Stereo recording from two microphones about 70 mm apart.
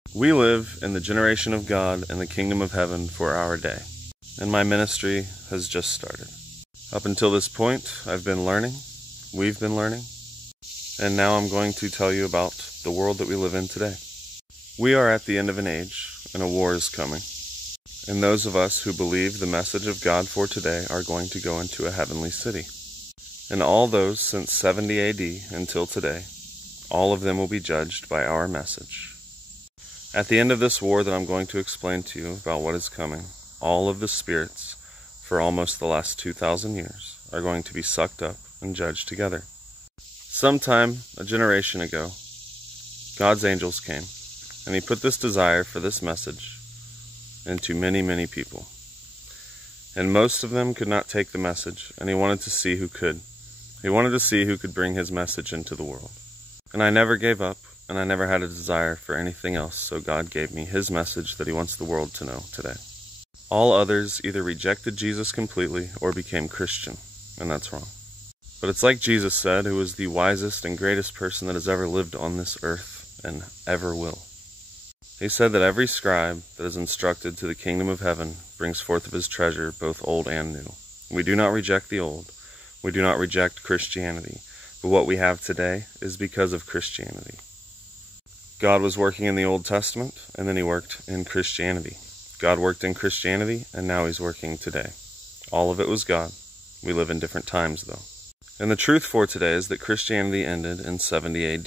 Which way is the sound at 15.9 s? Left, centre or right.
Centre.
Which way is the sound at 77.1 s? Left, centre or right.
Centre.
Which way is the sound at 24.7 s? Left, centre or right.
Centre.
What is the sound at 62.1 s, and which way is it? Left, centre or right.
Speech, right.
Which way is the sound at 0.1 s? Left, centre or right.
Centre.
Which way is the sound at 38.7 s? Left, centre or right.
Centre.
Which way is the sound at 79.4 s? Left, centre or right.
Centre.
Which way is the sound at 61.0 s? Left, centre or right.
Right.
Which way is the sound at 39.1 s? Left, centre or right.
Centre.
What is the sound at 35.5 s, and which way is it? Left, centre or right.
Cricket, centre.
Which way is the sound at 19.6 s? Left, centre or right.
Centre.